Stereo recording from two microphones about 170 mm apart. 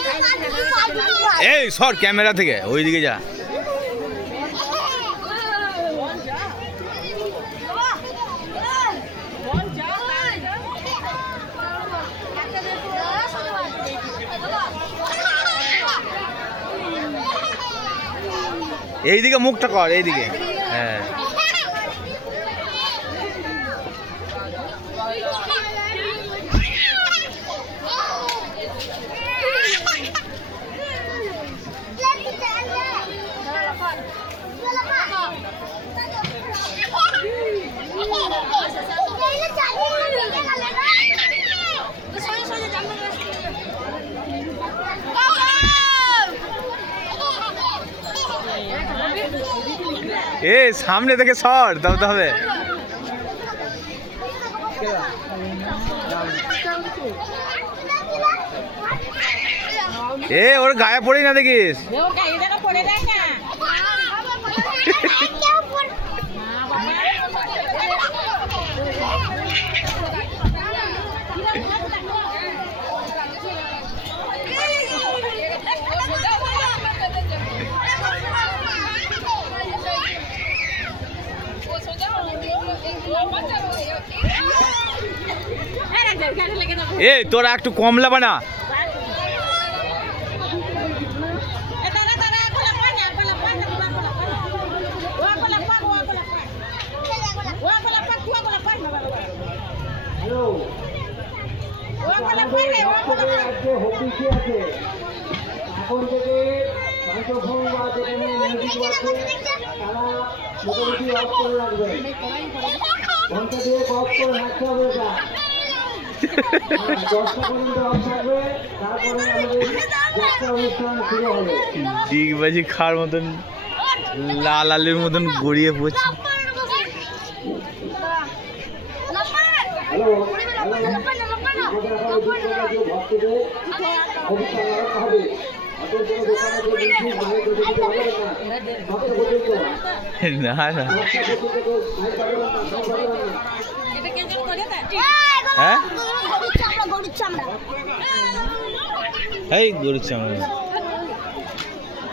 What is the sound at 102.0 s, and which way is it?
Speech, 60° left (ahead or behind).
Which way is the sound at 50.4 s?
15° right (ahead or behind).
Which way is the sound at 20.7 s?
5° right (ahead or behind).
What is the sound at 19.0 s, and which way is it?
Speech, 15° right (ahead or behind).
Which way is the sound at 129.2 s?
20° right (ahead or behind).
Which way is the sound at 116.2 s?
15° right (ahead or behind).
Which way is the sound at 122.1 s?
10° right (ahead or behind).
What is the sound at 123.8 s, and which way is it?
Chatter, 35° right (ahead or behind).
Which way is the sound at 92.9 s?
65° left (ahead or behind).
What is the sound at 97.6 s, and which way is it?
Chatter, 60° left (ahead or behind).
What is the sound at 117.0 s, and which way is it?
Snicker, 30° right (ahead or behind).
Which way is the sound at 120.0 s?
25° right (ahead or behind).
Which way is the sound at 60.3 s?
15° right (ahead or behind).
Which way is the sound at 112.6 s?
10° right (ahead or behind).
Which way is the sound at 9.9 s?
30° right (ahead or behind).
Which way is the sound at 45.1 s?
40° right (ahead or behind).